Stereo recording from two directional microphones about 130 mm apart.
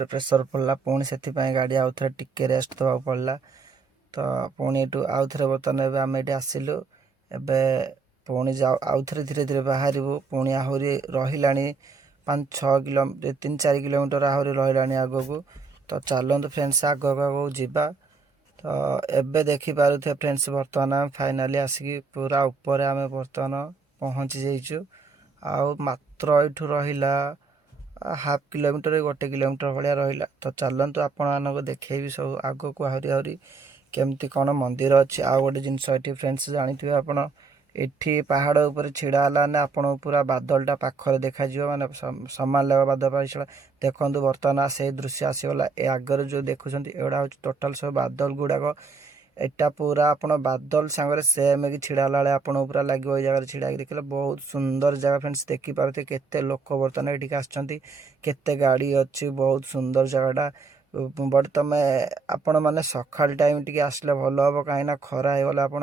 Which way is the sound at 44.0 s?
25° right (ahead or behind).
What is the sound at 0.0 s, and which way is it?
Speech, 35° right (ahead or behind).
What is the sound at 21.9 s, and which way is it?
Speech, 25° right (ahead or behind).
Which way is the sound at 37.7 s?
25° right (ahead or behind).